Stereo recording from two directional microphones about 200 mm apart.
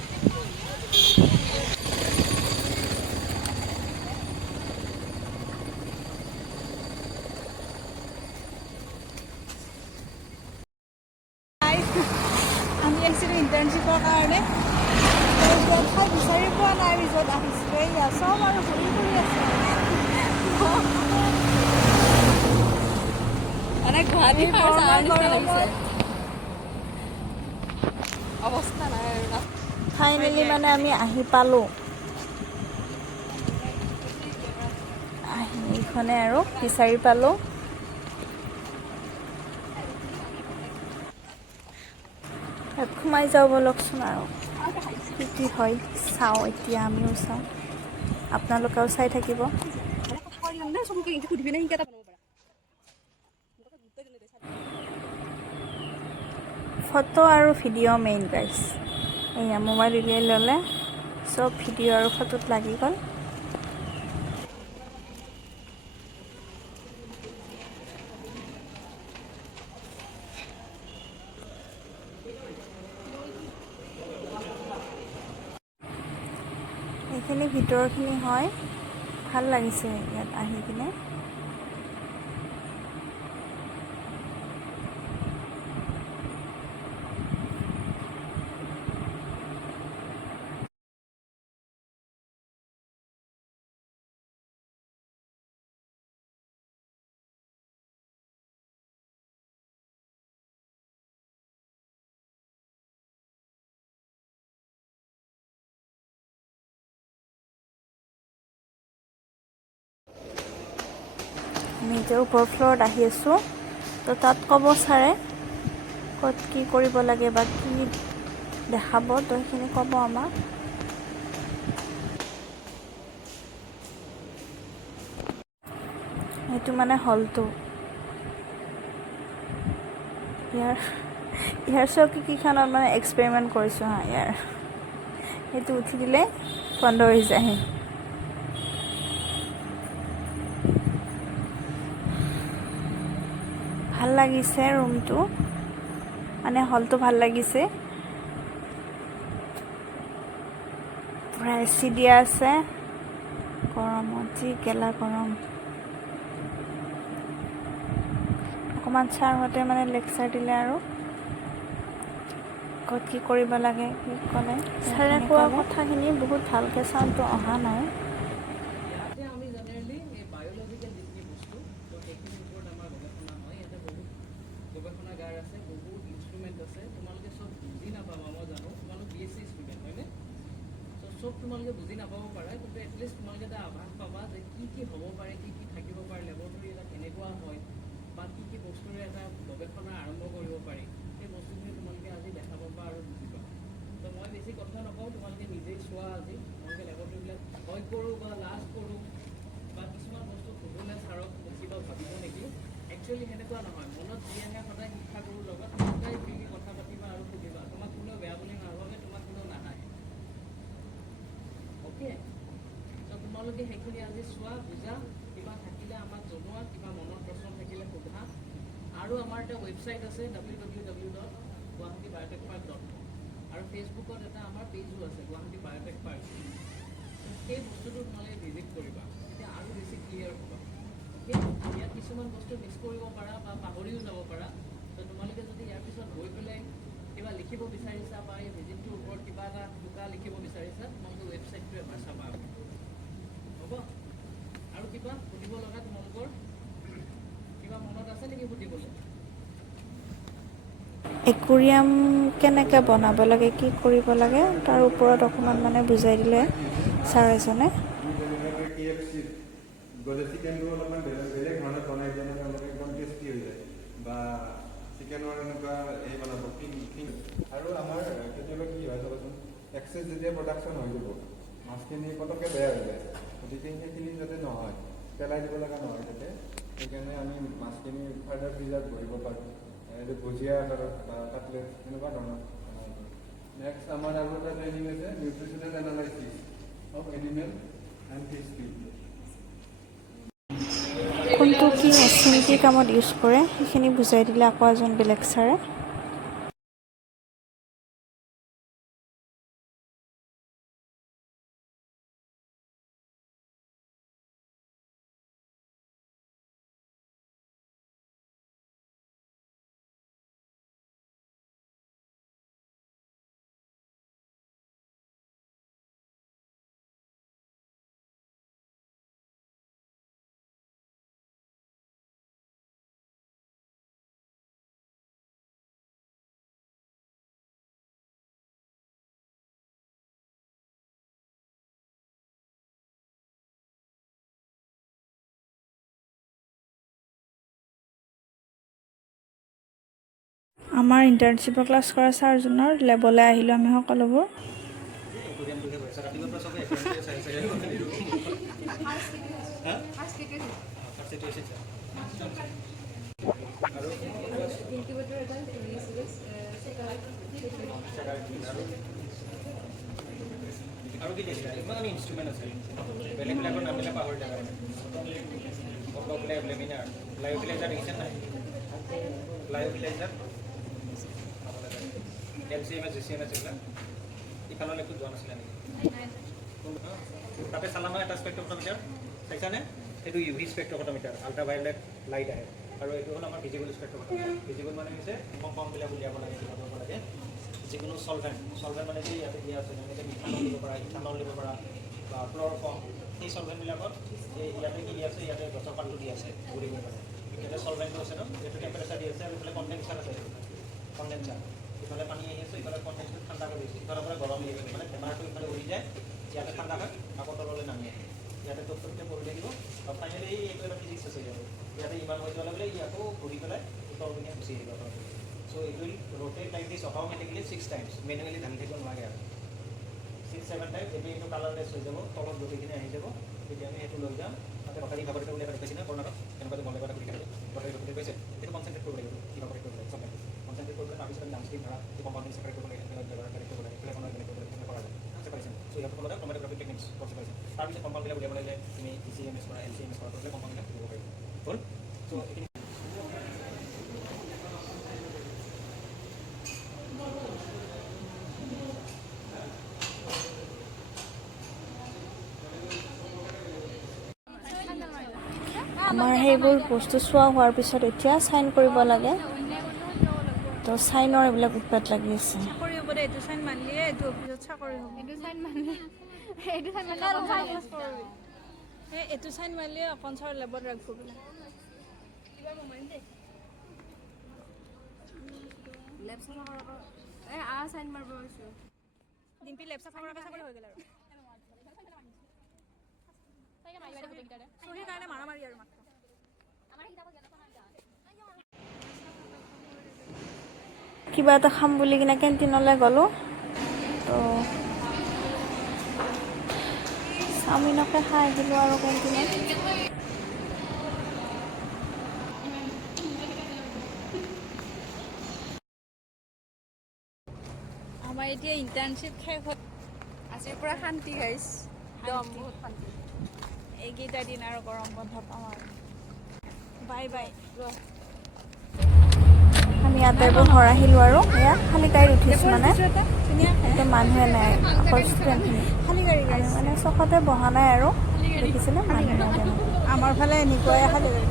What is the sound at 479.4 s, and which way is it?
A woman's voice, 5° left (ahead or behind).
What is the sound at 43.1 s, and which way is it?
A woman's voice, 10° right (ahead or behind).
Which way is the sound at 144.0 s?
15° right (ahead or behind).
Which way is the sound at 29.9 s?
15° right (ahead or behind).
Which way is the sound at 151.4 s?
10° right (ahead or behind).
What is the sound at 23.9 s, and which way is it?
Speech, 35° left (ahead or behind).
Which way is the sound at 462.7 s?
5° left (ahead or behind).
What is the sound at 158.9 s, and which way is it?
Speech, 10° right (ahead or behind).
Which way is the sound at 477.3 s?
10° left (ahead or behind).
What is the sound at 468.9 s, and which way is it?
Speech, 20° right (ahead or behind).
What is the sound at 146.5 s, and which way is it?
A woman's voice, 5° right (ahead or behind).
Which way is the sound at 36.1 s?
10° right (ahead or behind).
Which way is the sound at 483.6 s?
Centre (ahead or behind).